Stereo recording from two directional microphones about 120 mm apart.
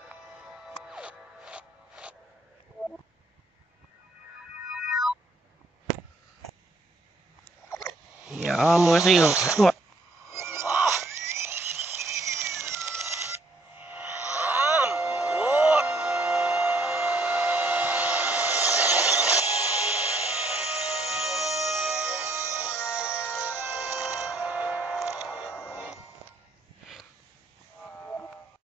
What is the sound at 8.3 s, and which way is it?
Speech, 5° right (ahead or behind).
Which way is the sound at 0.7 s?
5° right (ahead or behind).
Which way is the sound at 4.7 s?
5° right (ahead or behind).